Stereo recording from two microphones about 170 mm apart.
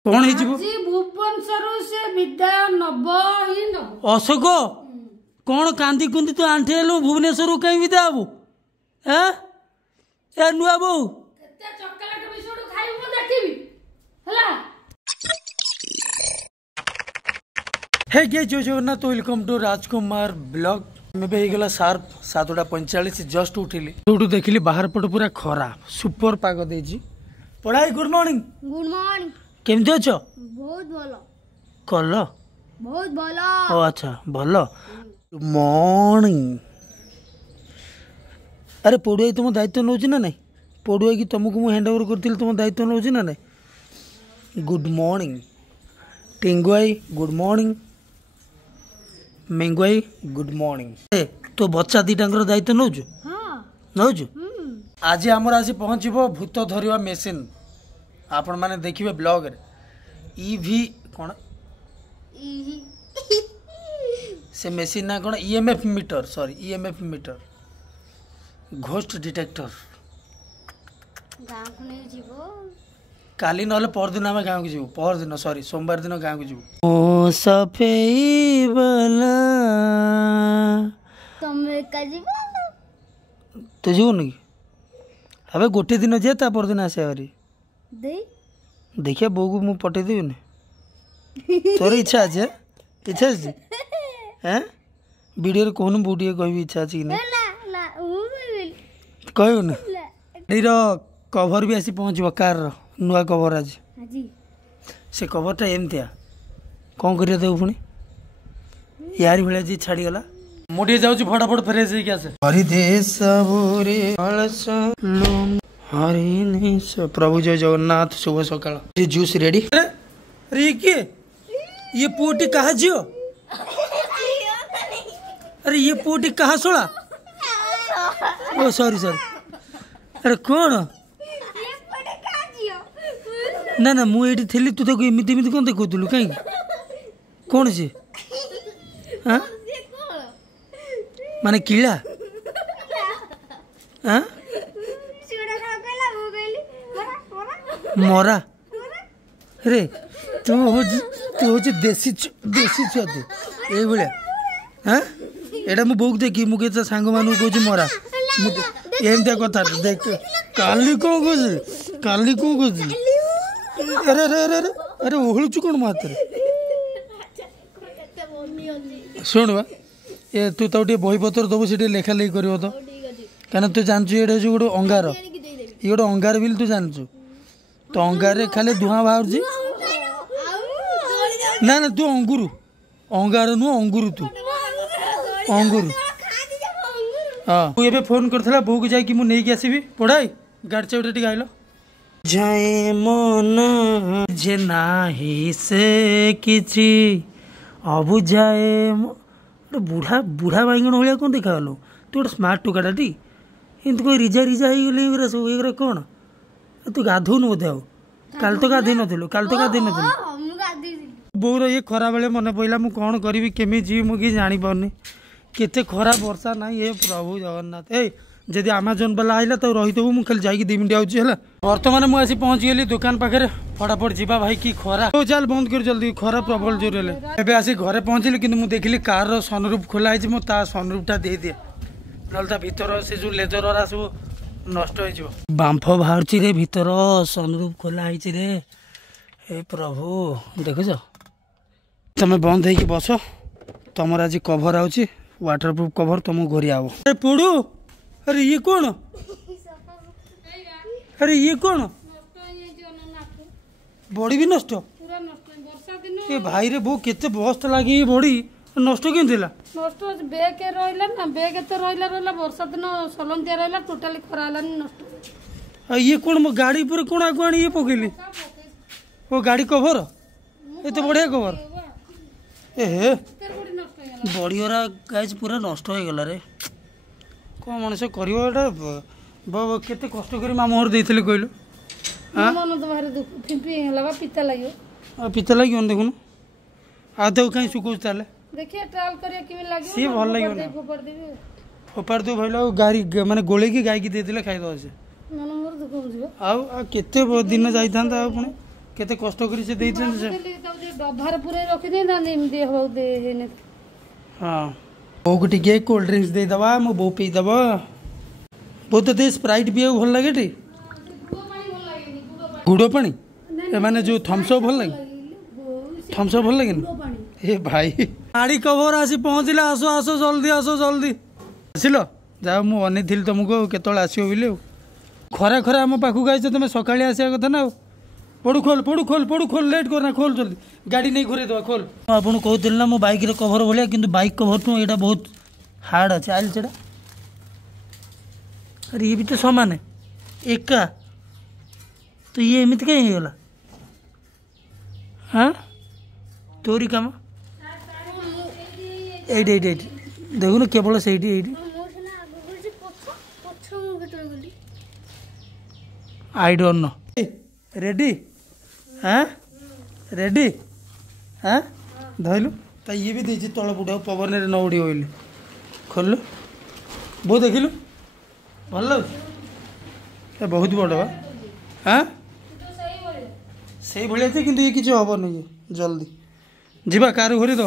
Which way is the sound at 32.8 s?
15° right (ahead or behind).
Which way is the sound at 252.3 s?
85° right.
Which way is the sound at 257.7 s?
35° right (ahead or behind).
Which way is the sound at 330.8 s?
5° left (ahead or behind).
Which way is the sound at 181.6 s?
5° left (ahead or behind).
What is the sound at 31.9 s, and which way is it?
Speech, centre (ahead or behind).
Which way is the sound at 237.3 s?
45° left (ahead or behind).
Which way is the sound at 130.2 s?
5° left (ahead or behind).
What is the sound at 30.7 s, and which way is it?
A man's voice, 15° right (ahead or behind).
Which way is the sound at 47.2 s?
15° right (ahead or behind).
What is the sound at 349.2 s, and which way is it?
A woman's voice, 20° right (ahead or behind).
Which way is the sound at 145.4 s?
Centre (ahead or behind).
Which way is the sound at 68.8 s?
Centre (ahead or behind).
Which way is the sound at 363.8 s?
5° left (ahead or behind).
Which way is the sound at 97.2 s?
40° right (ahead or behind).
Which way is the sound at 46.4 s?
10° right (ahead or behind).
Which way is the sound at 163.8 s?
10° left (ahead or behind).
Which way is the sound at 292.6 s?
20° right (ahead or behind).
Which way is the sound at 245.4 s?
10° right (ahead or behind).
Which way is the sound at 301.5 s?
35° right (ahead or behind).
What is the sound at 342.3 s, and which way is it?
A woman's voice, 5° right (ahead or behind).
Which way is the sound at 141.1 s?
Centre (ahead or behind).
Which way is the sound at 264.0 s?
35° right (ahead or behind).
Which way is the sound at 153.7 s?
5° left (ahead or behind).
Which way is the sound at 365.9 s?
15° right (ahead or behind).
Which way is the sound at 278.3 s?
15° right (ahead or behind).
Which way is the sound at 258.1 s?
15° right (ahead or behind).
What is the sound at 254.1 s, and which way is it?
Speech, centre (ahead or behind).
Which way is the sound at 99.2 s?
Centre (ahead or behind).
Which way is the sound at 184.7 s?
50° left (ahead or behind).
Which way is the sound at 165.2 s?
Centre (ahead or behind).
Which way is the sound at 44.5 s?
5° right (ahead or behind).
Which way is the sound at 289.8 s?
10° right (ahead or behind).